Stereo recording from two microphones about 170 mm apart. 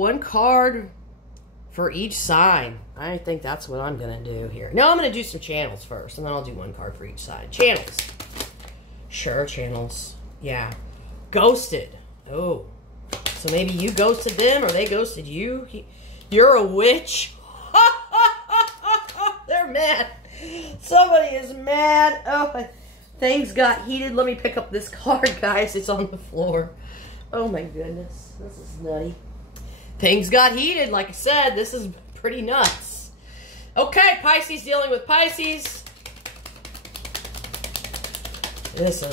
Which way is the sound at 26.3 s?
55° left (ahead or behind).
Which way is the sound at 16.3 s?
40° left (ahead or behind).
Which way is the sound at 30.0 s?
55° left (ahead or behind).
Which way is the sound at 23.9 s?
15° left (ahead or behind).